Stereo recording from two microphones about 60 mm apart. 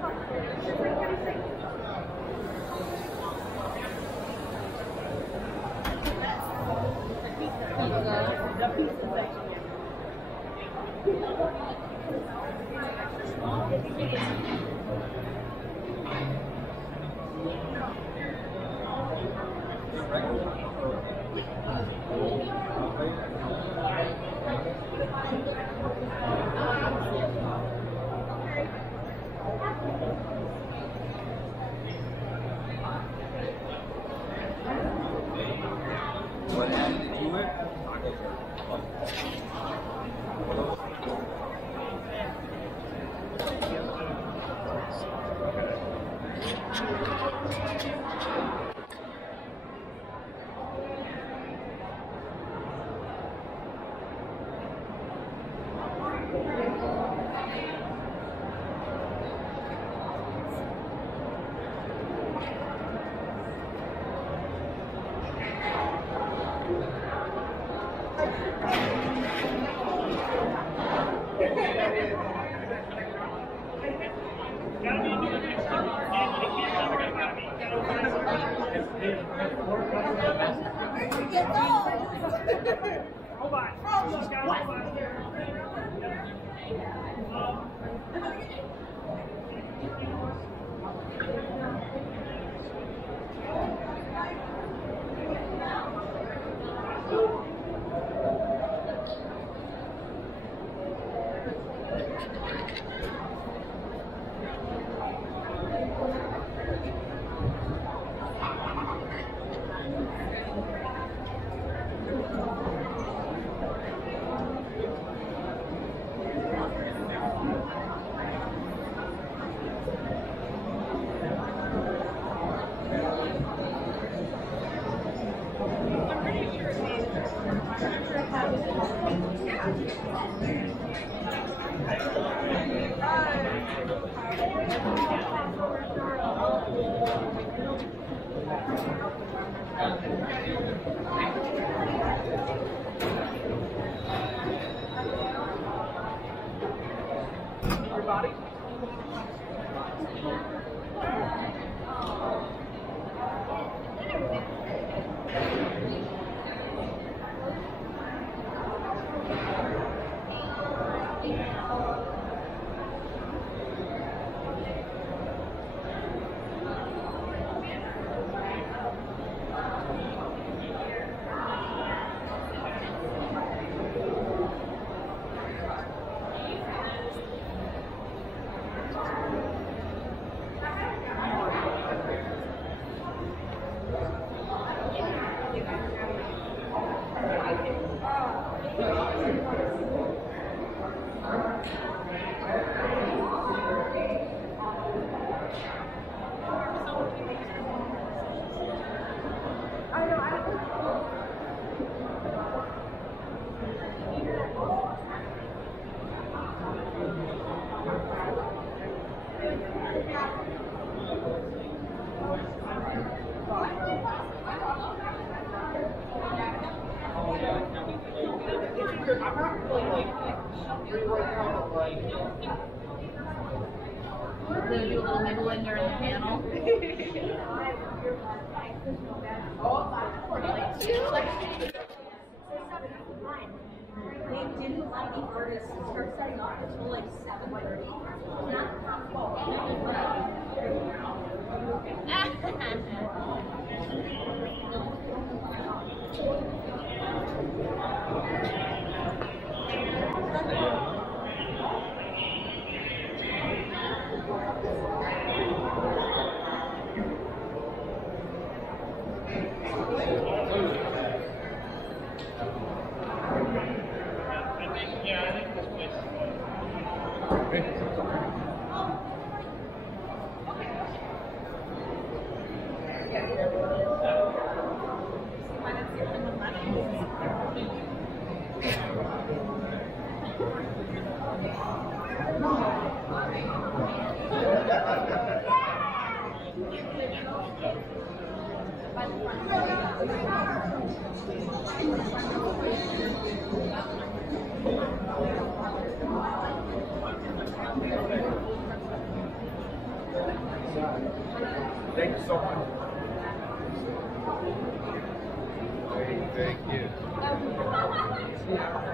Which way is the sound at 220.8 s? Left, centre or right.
Right.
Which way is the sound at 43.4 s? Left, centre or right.
Right.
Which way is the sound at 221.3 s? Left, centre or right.
Centre.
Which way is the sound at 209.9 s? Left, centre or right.
Left.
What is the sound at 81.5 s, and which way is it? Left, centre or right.
Speech, left.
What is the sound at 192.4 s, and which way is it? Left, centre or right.
Chatter, right.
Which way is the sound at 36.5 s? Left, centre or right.
Left.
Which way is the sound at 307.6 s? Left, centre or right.
Centre.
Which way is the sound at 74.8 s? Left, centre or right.
Centre.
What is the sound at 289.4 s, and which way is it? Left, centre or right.
Chatter, right.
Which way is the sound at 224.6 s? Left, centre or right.
Centre.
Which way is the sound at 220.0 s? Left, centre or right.
Centre.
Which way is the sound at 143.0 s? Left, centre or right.
Left.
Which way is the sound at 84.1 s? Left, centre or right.
Left.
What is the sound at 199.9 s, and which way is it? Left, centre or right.
Chatter, left.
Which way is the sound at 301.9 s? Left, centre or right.
Left.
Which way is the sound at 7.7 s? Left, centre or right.
Right.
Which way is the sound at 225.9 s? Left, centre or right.
Left.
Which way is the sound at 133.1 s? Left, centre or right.
Left.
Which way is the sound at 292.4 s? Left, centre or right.
Right.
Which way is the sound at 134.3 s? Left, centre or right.
Left.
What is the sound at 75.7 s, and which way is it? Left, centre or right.
Chatter, centre.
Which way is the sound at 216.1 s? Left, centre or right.
Left.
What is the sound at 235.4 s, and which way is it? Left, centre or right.
A woman's voice, right.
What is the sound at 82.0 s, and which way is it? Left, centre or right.
Speech, left.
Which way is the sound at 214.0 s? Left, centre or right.
Left.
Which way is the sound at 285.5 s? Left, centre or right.
Left.